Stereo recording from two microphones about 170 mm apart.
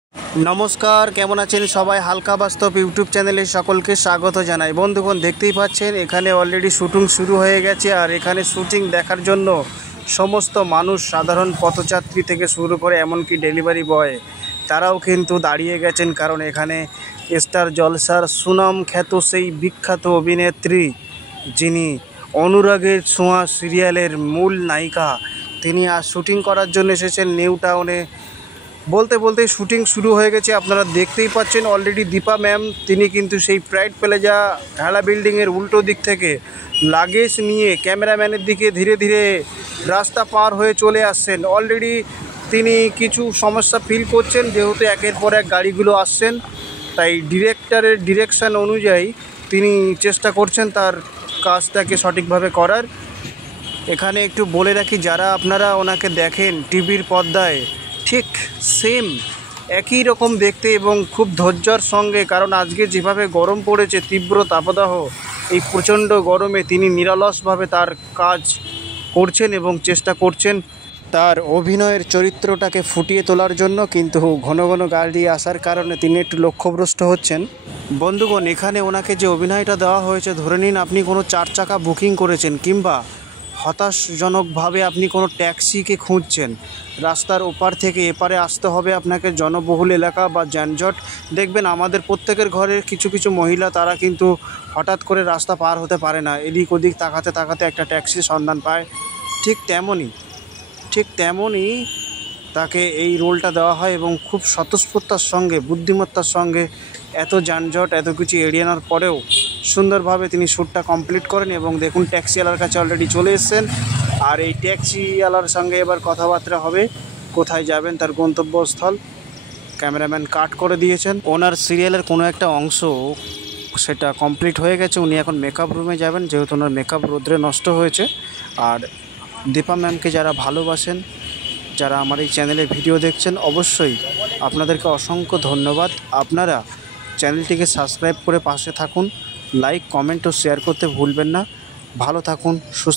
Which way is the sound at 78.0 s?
40° right (ahead or behind).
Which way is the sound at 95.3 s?
35° right (ahead or behind).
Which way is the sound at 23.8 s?
10° right (ahead or behind).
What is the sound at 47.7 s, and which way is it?
Speech, 10° right (ahead or behind).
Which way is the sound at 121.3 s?
50° right (ahead or behind).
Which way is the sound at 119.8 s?
30° right (ahead or behind).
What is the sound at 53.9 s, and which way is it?
Speech, 25° right (ahead or behind).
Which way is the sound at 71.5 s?
35° right (ahead or behind).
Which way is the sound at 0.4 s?
30° right (ahead or behind).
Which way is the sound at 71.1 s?
40° right (ahead or behind).